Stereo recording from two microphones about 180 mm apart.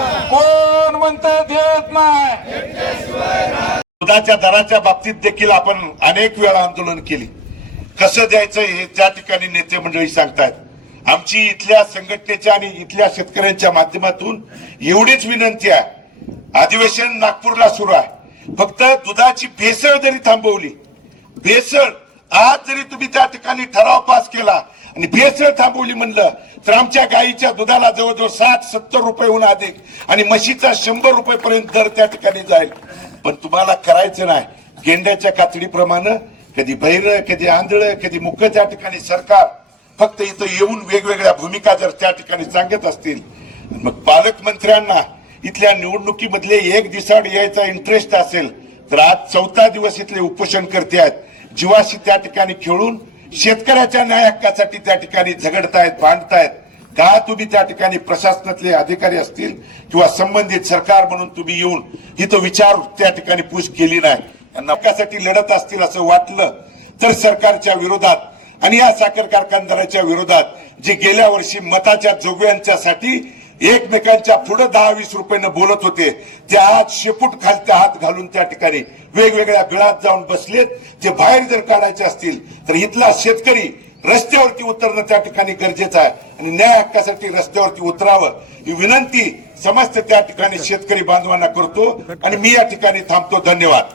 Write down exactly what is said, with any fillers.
कोण म्हणतं देत नाही. दुधाच्या दराच्या बाबतीत देखील आपण अनेक वेळा आंदोलन केली. कसं द्यायचं हे त्या ठिकाणी नेते मंडळी सांगतायत. आमची इथल्या संघटनेच्या आणि इथल्या शेतकऱ्यांच्या माध्यमातून एवढीच विनंती आहे, अधिवेशन नागपूरला सुरू आहे, फक्त दुधाची भेसळ जरी थांबवली, भेसळ आज जरी तुम्ही त्या ठिकाणी ठराव पास केला आणि भेसळ थांबवली म्हणलं तर आमच्या गाईच्या दुधाला जवळजवळ साठ सत्तर रुपयेहून अधिक आणि म्हशीचा शंभर रुपये पर्यंत दर त्या ठिकाणी जाईल. पण तुम्हाला करायचं नाही. गेंड्याच्या कातडीप्रमाणे कधी बहिर, कधी आंधळ, कधी मुक त्या ठिकाणी सरकार फक्त इथं येऊन वेगवेगळ्या भूमिका जर त्या ठिकाणी सांगत असतील, मग पालकमंत्र्यांना इथल्या निवडणुकीमधले एक दिवसाड यायचा इंटरेस्ट असेल तर आज चौथा दिवस इथले उपोषण करते आहेत. जीवाशी त्या ठिकाणी खेळून शेतकऱ्याच्या न्याय हक्कासाठी त्या ठिकाणी झगडतायत, भांडतायत. का तुम्ही त्या ठिकाणी प्रशासनातले अधिकारी असतील किंवा संबंधित सरकार म्हणून तुम्ही येऊन ही तो विचार त्या ठिकाणी पूछ केली नाही. नफक्यासाठी लढत असतील असं वाटलं तर सरकारच्या विरोधात आणि या साखर कारखानदाराच्या विरोधात जे गेल्या वर्षी मताच्या जोगव्यांच्यासाठी एकमेकांच्या पुढे दहा वीस रुपयानं बोलत होते ते आज शेपूट खालच्या हात घालून त्या ठिकाणी वेगवेगळ्या बिळात जाऊन बसलेत. ते बाहेर जर काढायचे असतील तर इथला शेतकरी रस्त्यावरती उतरणं त्या ठिकाणी गरजेचं आहे आणि न्याय हक्कासाठी रस्त्यावरती उतरावं ही विनंती समस्त त्या ठिकाणी शेतकरी बांधवांना करतो आणि मी या ठिकाणी थांबतो. धन्यवाद.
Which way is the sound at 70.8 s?
50° right (ahead or behind).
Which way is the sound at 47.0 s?
45° right (ahead or behind).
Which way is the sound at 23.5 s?
Centre (ahead or behind).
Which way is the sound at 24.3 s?
50° right (ahead or behind).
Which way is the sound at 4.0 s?
50° right (ahead or behind).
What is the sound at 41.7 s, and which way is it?
A man's voice, 45° right (ahead or behind).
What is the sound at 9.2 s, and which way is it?
A man's voice, 50° right (ahead or behind).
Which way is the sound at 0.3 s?
35° right (ahead or behind).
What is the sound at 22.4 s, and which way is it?
A man's voice, 5° right (ahead or behind).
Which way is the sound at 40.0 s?
Centre (ahead or behind).